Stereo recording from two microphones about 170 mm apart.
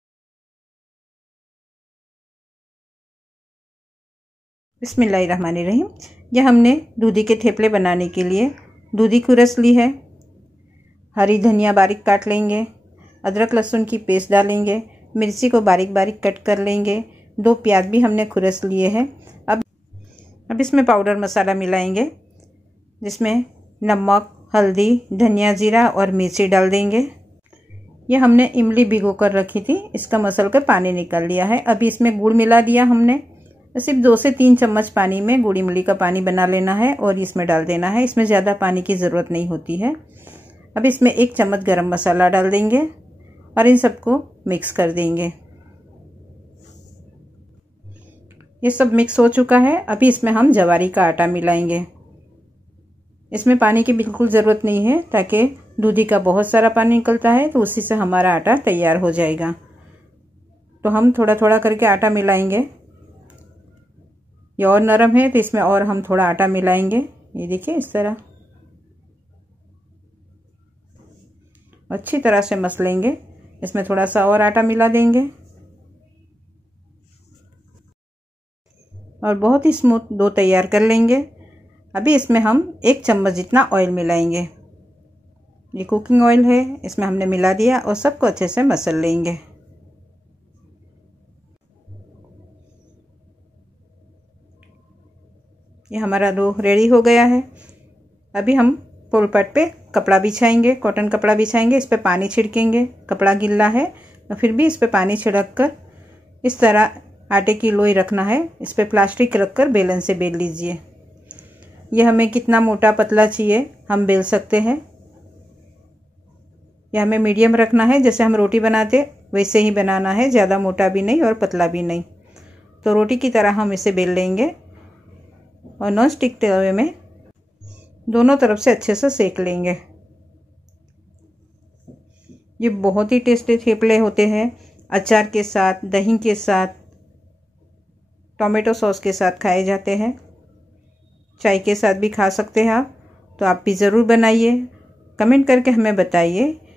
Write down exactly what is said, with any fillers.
बिस्मिल्लाहिर्रहमानिर्रहीम। यह हमने दूधी के थेपले बनाने के लिए दूधी को रस ली है। हरी धनिया बारीक काट लेंगे, अदरक लहसुन की पेस्ट डालेंगे, मिर्ची को बारीक बारीक कट कर लेंगे, दो प्याज भी हमने खुरस लिए हैं। अब अब इसमें पाउडर मसाला मिलाएंगे, जिसमें नमक, हल्दी, धनिया, जीरा और मिर्ची डाल देंगे। यह हमने इमली भिगो कर रखी थी, इसका मसल कर पानी निकाल लिया है। अभी इसमें गुड़ मिला दिया हमने, सिर्फ दो से तीन चम्मच पानी में गुड़ इमली का पानी बना लेना है और इसमें डाल देना है। इसमें ज़्यादा पानी की ज़रूरत नहीं होती है। अब इसमें एक चम्मच गरम मसाला डाल देंगे और इन सबको मिक्स कर देंगे। ये सब मिक्स हो चुका है। अभी इसमें हम जवारी का आटा मिलाएंगे। इसमें पानी की बिल्कुल ज़रूरत नहीं है, ताकि दूधी का बहुत सारा पानी निकलता है तो उसी से हमारा आटा तैयार हो जाएगा। तो हम थोड़ा थोड़ा करके आटा मिलाएंगे। ये और नरम है तो इसमें और हम थोड़ा आटा मिलाएंगे। ये देखिए इस तरह अच्छी तरह से मसलेंगे। इसमें थोड़ा सा और आटा मिला देंगे और बहुत ही स्मूथ डो तैयार कर लेंगे। अभी इसमें हम एक चम्मच जितना ऑयल मिलाएंगे। ये कुकिंग ऑयल है, इसमें हमने मिला दिया और सबको अच्छे से मसल लेंगे। ये हमारा डो रेडी हो गया है। अभी हम पोलपट पे कपड़ा बिछाएंगे, कॉटन कपड़ा बिछाएंगे, इस पे पानी छिड़केंगे। कपड़ा गीला है तो फिर भी इस पे पानी छिड़क कर इस तरह आटे की लोई रखना है। इस पे प्लास्टिक रख कर बेलन से बेल लीजिए। यह हमें कितना मोटा पतला चाहिए हम बेल सकते हैं। यह हमें मीडियम रखना है, जैसे हम रोटी बनाते वैसे ही बनाना है, ज़्यादा मोटा भी नहीं और पतला भी नहीं। तो रोटी की तरह हम इसे बेल लेंगे और नॉन स्टिक तवे में दोनों तरफ से अच्छे से सेक लेंगे। ये बहुत ही टेस्टी थेपले होते हैं। अचार के साथ, दही के साथ, टोमेटो सॉस के साथ खाए जाते हैं। चाय के साथ भी खा सकते हैं आप। तो आप भी ज़रूर बनाइए, कमेंट करके हमें बताइए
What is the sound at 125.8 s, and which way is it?
Speech, centre (ahead or behind).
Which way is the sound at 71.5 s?
10° right (ahead or behind).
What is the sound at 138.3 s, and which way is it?
Speech, centre (ahead or behind).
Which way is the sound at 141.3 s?
Centre (ahead or behind).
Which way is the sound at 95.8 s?
5° right (ahead or behind).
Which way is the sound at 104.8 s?
5° right (ahead or behind).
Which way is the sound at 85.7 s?
5° right (ahead or behind).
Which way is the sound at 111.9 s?
10° right (ahead or behind).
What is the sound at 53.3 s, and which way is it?
Speech, 10° right (ahead or behind).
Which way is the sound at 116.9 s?
10° right (ahead or behind).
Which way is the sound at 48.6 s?
10° right (ahead or behind).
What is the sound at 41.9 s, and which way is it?
Speech, 10° right (ahead or behind).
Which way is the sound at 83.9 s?
5° right (ahead or behind).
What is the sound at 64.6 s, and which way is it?
Speech, 10° right (ahead or behind).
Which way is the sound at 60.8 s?
10° right (ahead or behind).